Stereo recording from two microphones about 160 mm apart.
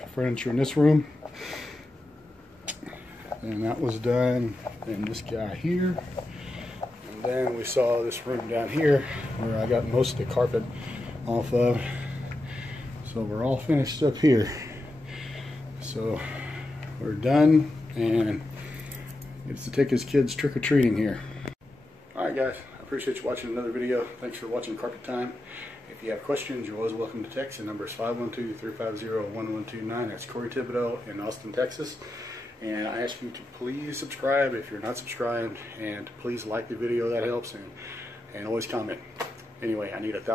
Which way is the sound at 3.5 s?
10° right (ahead or behind).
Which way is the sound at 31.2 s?
25° right (ahead or behind).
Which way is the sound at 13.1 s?
10° right (ahead or behind).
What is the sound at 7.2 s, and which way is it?
Speech, 10° right (ahead or behind).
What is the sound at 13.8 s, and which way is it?
Speech, 25° right (ahead or behind).